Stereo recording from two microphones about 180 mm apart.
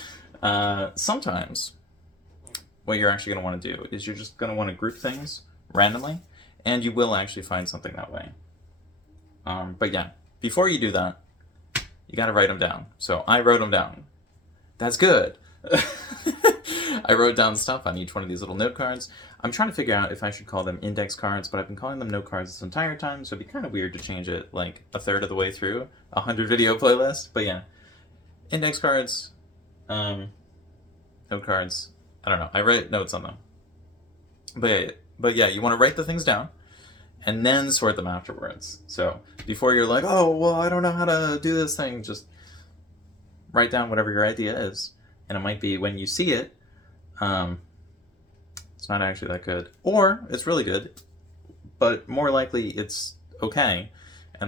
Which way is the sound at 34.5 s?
25° left (ahead or behind).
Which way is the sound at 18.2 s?
25° left (ahead or behind).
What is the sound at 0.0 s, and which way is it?
Speech, 20° left (ahead or behind).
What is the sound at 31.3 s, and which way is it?
Speech, 25° left (ahead or behind).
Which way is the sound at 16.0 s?
25° left (ahead or behind).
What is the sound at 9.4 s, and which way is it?
Speech, 20° left (ahead or behind).